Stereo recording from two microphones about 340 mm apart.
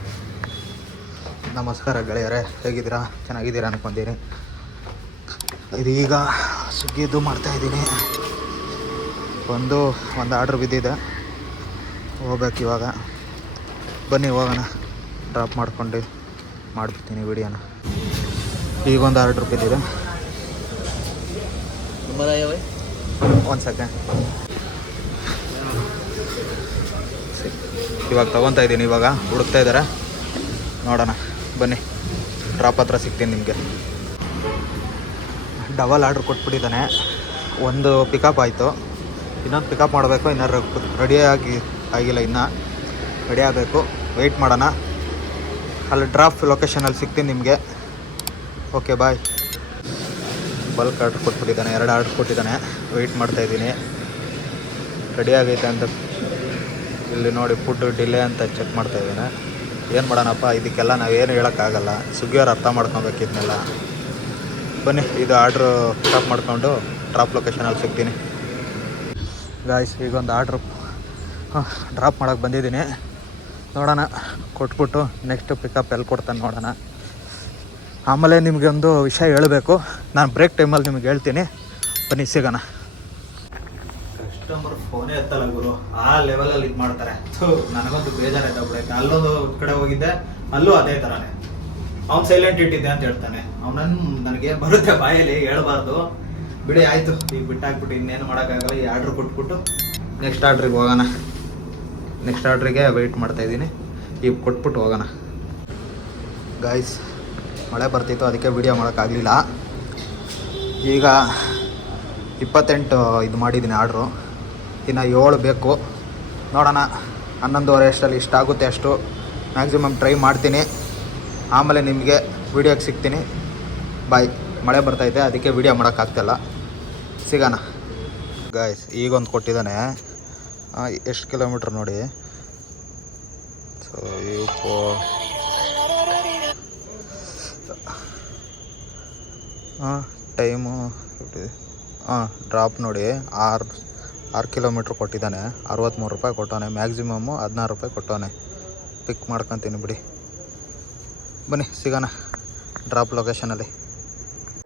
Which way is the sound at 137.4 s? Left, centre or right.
Centre.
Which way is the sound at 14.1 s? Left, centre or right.
Centre.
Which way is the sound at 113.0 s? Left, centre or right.
Centre.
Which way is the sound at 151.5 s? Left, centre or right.
Centre.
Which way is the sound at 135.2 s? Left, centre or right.
Right.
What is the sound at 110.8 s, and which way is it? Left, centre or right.
Speech, centre.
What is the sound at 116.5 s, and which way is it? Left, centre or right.
Speech, centre.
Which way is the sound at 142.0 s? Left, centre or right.
Centre.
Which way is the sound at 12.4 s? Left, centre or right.
Centre.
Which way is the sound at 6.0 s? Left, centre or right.
Centre.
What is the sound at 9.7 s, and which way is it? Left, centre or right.
Speech, centre.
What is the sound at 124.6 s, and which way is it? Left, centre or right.
Speech, centre.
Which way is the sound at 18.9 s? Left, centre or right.
Centre.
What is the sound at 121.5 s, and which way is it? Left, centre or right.
Speech, centre.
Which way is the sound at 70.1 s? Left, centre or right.
Centre.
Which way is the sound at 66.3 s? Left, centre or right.
Centre.